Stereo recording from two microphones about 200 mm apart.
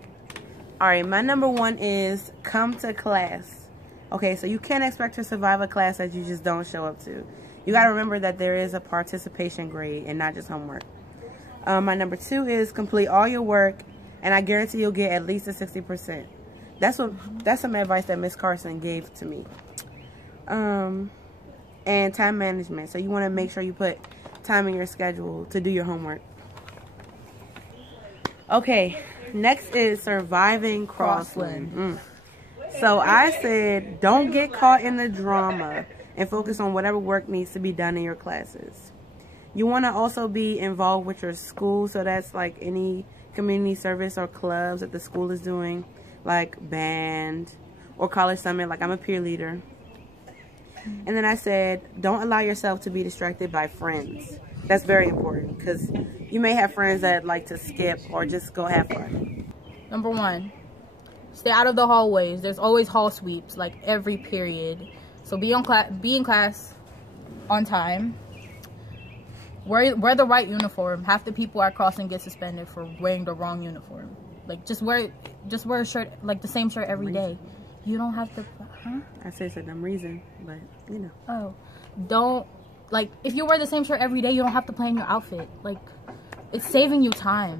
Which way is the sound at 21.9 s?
15° right (ahead or behind).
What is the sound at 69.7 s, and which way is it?
Speech, 15° left (ahead or behind).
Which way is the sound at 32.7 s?
10° right (ahead or behind).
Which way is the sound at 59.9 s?
20° left (ahead or behind).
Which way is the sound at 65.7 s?
20° left (ahead or behind).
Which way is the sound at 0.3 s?
10° right (ahead or behind).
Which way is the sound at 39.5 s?
15° right (ahead or behind).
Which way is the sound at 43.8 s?
15° right (ahead or behind).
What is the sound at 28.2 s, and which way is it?
Speech, 10° right (ahead or behind).